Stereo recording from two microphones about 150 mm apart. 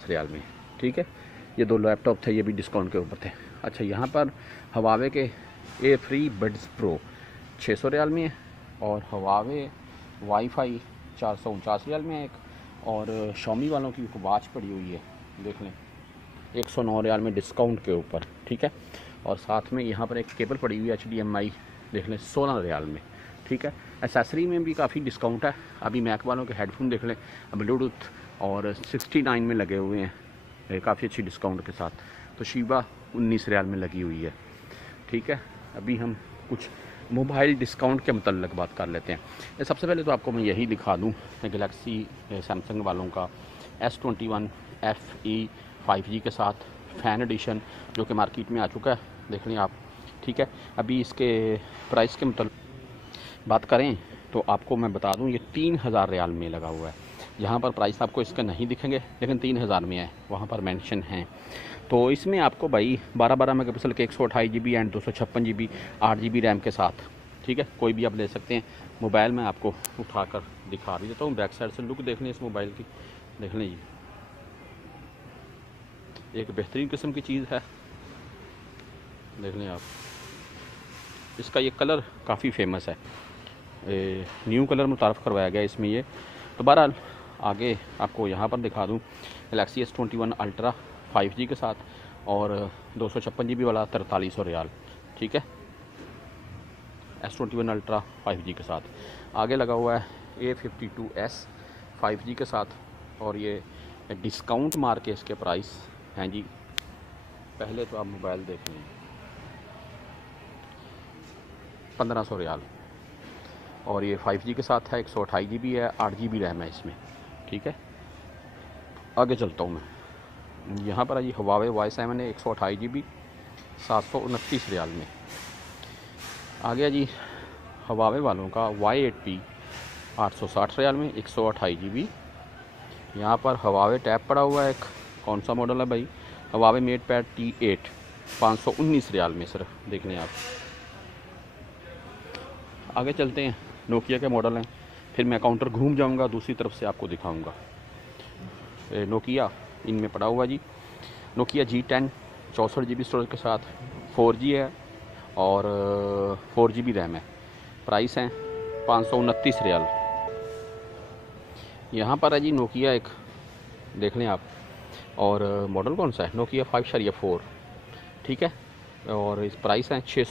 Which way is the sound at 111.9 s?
15° left (ahead or behind).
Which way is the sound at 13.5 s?
10° left (ahead or behind).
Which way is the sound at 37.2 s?
5° right (ahead or behind).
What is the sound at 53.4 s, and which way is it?
A man's voice, centre (ahead or behind).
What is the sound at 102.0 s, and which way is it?
A man's voice, 10° left (ahead or behind).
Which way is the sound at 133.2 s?
5° left (ahead or behind).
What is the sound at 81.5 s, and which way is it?
Speech, 5° left (ahead or behind).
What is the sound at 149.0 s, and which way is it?
Speech, 5° left (ahead or behind).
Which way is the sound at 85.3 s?
5° right (ahead or behind).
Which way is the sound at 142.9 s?
10° left (ahead or behind).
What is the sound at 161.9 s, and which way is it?
Speech, 5° left (ahead or behind).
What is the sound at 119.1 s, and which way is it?
Speech, 5° right (ahead or behind).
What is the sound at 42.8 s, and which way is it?
A man's voice, 10° left (ahead or behind).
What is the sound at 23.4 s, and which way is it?
Speech, 10° right (ahead or behind).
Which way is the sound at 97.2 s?
5° left (ahead or behind).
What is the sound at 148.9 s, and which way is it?
Speech, 5° left (ahead or behind).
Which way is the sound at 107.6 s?
20° left (ahead or behind).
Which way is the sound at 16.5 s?
15° left (ahead or behind).